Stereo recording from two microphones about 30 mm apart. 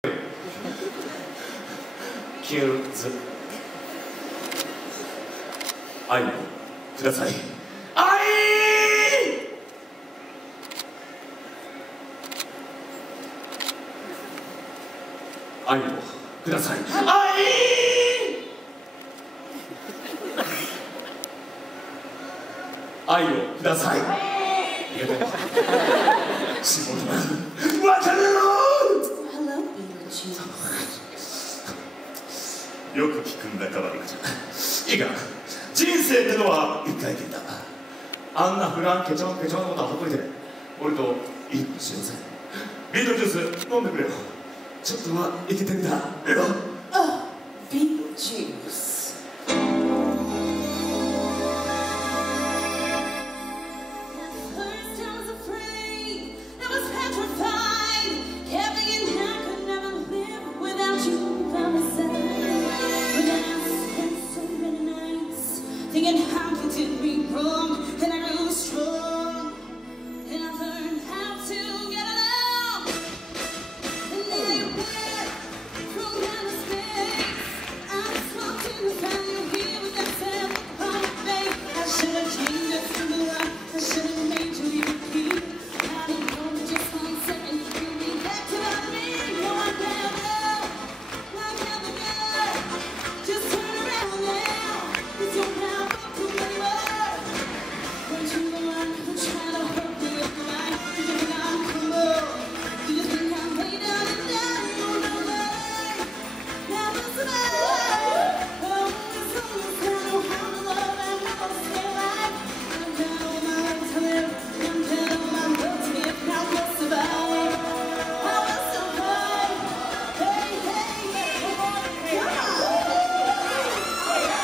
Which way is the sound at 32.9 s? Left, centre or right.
Centre.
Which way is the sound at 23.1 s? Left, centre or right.
Centre.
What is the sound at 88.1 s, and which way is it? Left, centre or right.
Music, centre.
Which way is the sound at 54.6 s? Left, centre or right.
Centre.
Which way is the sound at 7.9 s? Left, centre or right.
Centre.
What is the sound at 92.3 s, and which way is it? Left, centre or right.
Music, centre.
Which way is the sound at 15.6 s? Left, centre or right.
Centre.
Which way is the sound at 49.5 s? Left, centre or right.
Centre.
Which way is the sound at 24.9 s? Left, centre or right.
Centre.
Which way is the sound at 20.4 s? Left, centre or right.
Left.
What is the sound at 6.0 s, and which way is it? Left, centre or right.
A man's voice, centre.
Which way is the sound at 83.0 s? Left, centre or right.
Centre.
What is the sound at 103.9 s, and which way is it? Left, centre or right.
Music, centre.